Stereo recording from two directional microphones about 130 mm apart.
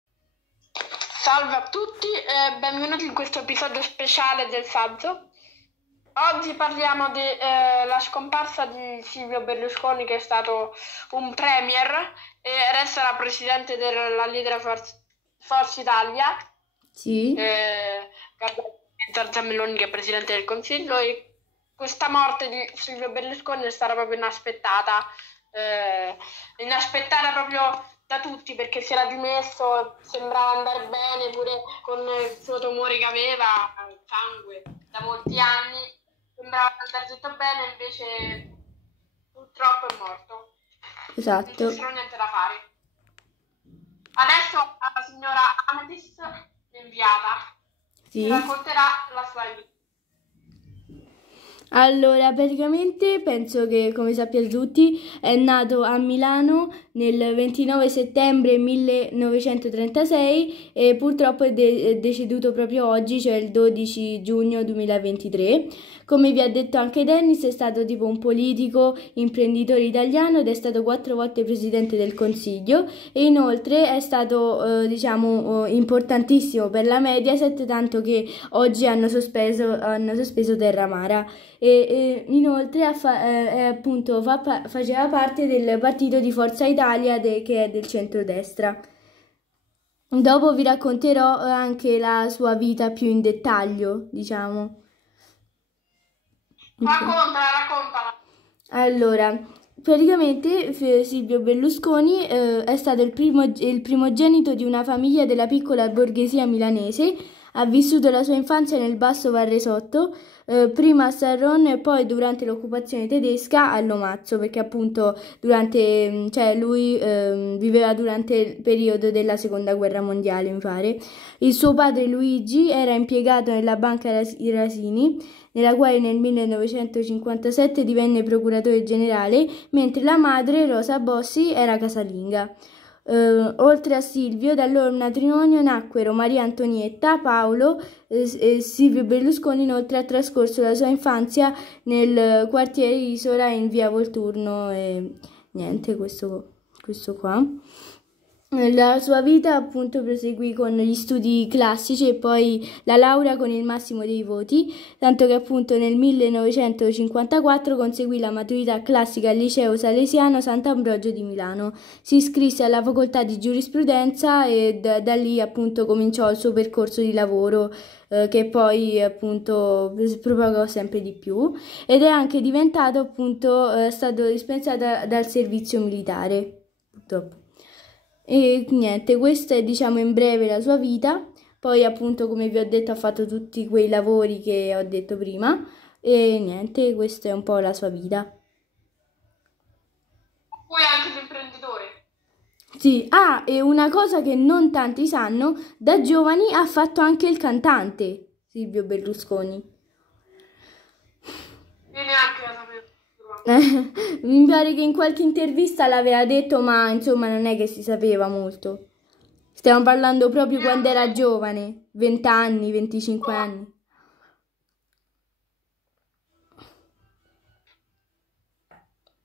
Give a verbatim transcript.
Salve a tutti e benvenuti in questo episodio speciale del Saggio. Oggi parliamo della eh, scomparsa di Silvio Berlusconi, che è stato un premier e adesso era presidente della leader Forza, Forza Italia. Sì. Eh, Giorgia Meloni, che è presidente del Consiglio, e questa morte di Silvio Berlusconi è stata proprio inaspettata, eh, inaspettata proprio da tutti, perché si era dimesso, sembrava andare bene pure con il suo tumore che aveva, il sangue, da molti anni, sembrava andare tutto bene, invece purtroppo è morto. Esatto. Non c'è niente da fare. Adesso la signora Ametis, inviata, sì, racconterà la sua vita. Allora, praticamente penso che, come sappiate tutti, è nato a Milano nel ventinove settembre millenovecentotrentasei e purtroppo è, de- è deceduto proprio oggi, cioè il dodici giugno duemilaventitré. Come vi ha detto anche Dennis, è stato tipo un politico, imprenditore italiano ed è stato quattro volte presidente del Consiglio e inoltre è stato, eh, diciamo, importantissimo per la Mediaset, tanto che oggi hanno sospeso, hanno sospeso Terramara. E, e inoltre fa, eh, appunto fa, faceva parte del partito di Forza Italia de, che è del centrodestra. Dopo vi racconterò anche la sua vita più in dettaglio, diciamo. Raccontala, raccontala. Allora, praticamente Silvio Berlusconi eh, è stato il, primo, il primogenito di una famiglia della piccola borghesia milanese. Ha vissuto la sua infanzia nel Basso Varresotto, eh, prima a Sarron e poi durante l'occupazione tedesca a Lomazzo, perché appunto durante, cioè lui eh, viveva durante il periodo della Seconda Guerra Mondiale, mi pare. Il suo padre Luigi era impiegato nella Banca Rasini, nella quale nel millenovecentocinquantasette divenne procuratore generale, mentre la madre, Rosa Bossi, era casalinga. Uh, oltre a Silvio, dal loro matrimonio nacquero Maria Antonietta, Paolo e eh, Silvio Berlusconi inoltre ha trascorso la sua infanzia nel quartiere Isola in via Volturno e niente, questo, questo qua. La sua vita appunto proseguì con gli studi classici e poi la laurea con il massimo dei voti, tanto che appunto nel millenovecentocinquantaquattro conseguì la maturità classica al liceo salesiano Sant'Ambrogio di Milano. Si iscrisse alla facoltà di giurisprudenza e da, da lì appunto cominciò il suo percorso di lavoro, eh, che poi appunto propagò sempre di più, ed è anche diventato appunto eh, stato dispensato da, dal servizio militare, purtroppo. E niente, questa è diciamo in breve la sua vita. Poi appunto, come vi ho detto, ha fatto tutti quei lavori che ho detto prima e niente, questa è un po' la sua vita. Poi anche l'imprenditore. Sì, ah, e una cosa che non tanti sanno, da giovani ha fatto anche il cantante, Silvio Berlusconi. Io neanche la sapevo. Mi pare che in qualche intervista l'aveva detto, ma insomma non è che si sapeva molto. Stiamo parlando proprio eh, quando era giovane, venti anni, venticinque anni.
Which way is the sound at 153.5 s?
35° left (ahead or behind).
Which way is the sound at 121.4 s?
40° left (ahead or behind).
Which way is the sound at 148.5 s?
25° left (ahead or behind).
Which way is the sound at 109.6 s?
40° left (ahead or behind).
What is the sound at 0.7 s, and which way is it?
Speech, 35° left (ahead or behind).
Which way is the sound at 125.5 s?
35° left (ahead or behind).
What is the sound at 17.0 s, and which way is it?
Speech, 40° left (ahead or behind).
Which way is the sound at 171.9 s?
35° left (ahead or behind).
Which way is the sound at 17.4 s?
20° left (ahead or behind).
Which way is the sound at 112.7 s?
20° left (ahead or behind).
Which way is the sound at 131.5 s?
30° left (ahead or behind).